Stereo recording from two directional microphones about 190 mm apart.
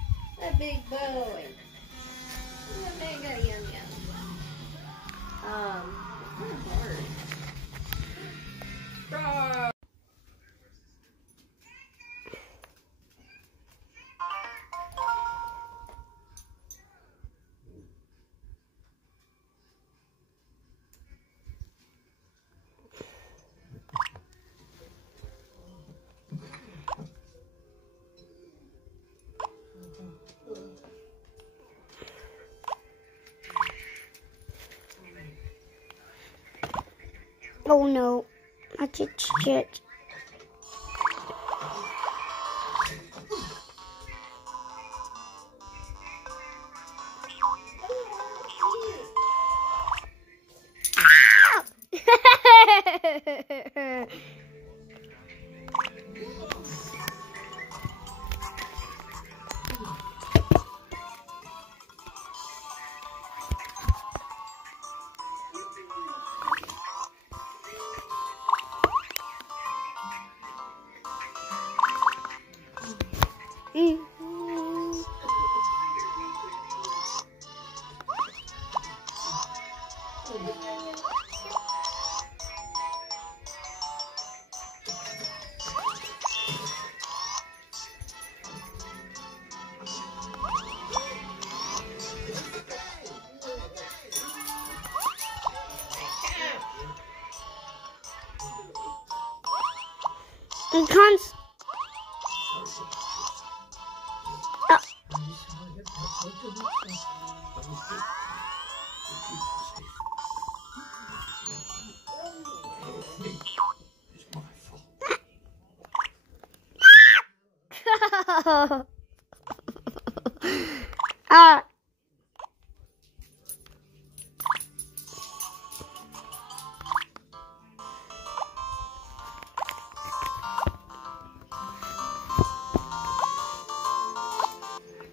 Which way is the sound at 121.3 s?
5° left (ahead or behind).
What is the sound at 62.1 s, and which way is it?
Music, 5° left (ahead or behind).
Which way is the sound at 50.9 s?
5° left (ahead or behind).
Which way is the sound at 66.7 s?
15° left (ahead or behind).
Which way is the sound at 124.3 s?
30° right (ahead or behind).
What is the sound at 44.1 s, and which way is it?
Music, 25° right (ahead or behind).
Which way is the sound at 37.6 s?
5° left (ahead or behind).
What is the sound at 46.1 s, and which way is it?
Music, centre (ahead or behind).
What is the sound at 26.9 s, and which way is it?
Music, 25° right (ahead or behind).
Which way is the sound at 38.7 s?
5° left (ahead or behind).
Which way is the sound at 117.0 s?
10° right (ahead or behind).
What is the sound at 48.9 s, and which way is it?
Music, 30° right (ahead or behind).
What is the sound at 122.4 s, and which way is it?
Plop, 30° right (ahead or behind).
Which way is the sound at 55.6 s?
30° right (ahead or behind).